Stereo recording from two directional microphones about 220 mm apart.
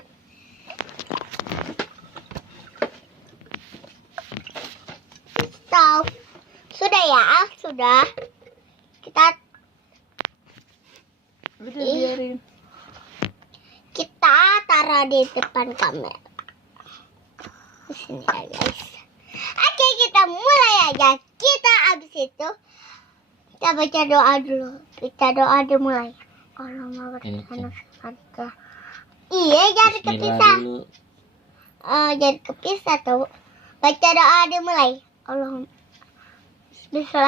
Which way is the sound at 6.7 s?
20° left (ahead or behind).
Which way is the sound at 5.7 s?
20° left (ahead or behind).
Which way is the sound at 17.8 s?
15° left (ahead or behind).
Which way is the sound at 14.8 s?
20° left (ahead or behind).